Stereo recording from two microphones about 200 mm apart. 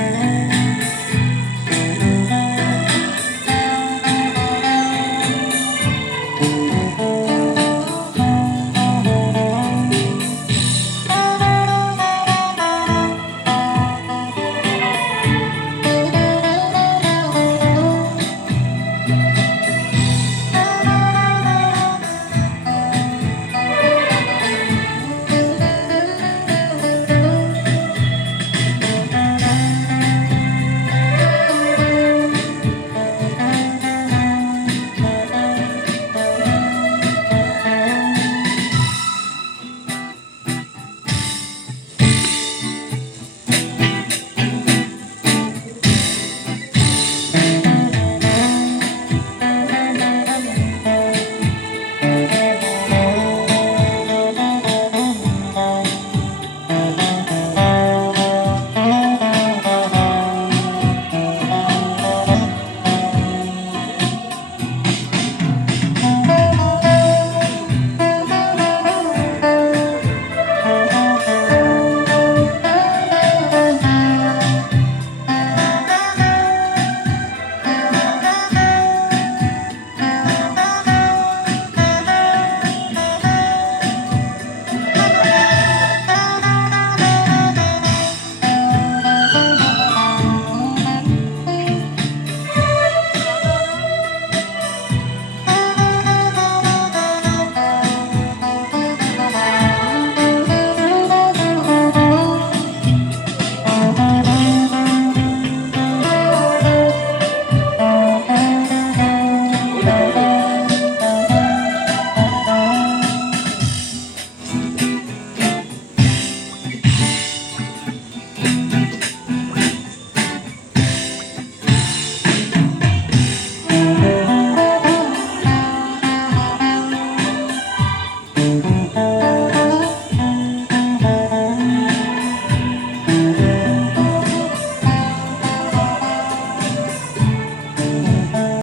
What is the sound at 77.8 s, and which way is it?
Music, 40° left (ahead or behind).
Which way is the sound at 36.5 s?
55° left (ahead or behind).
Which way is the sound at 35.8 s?
75° left (ahead or behind).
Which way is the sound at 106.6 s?
30° left (ahead or behind).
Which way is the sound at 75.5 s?
40° left (ahead or behind).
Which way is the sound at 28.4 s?
80° left.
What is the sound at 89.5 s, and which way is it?
Organ, 30° left (ahead or behind).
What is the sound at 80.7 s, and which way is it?
Music, 45° left (ahead or behind).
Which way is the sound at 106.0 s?
20° left (ahead or behind).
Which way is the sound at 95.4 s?
40° left (ahead or behind).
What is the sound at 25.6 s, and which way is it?
Music, 75° left (ahead or behind).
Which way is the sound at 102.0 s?
20° left (ahead or behind).